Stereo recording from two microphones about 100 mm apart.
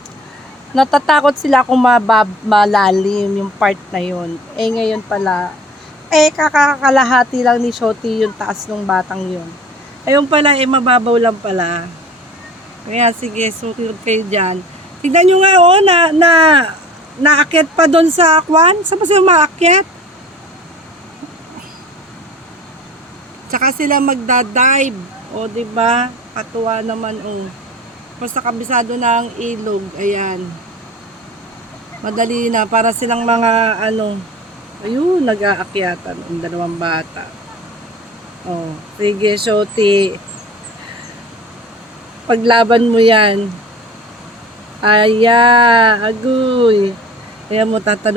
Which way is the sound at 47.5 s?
90° right.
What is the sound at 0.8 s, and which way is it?
Speech, 5° left (ahead or behind).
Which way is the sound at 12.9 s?
90° right.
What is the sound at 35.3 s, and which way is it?
Speech, 50° right (ahead or behind).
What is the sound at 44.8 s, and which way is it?
Speech, 60° right (ahead or behind).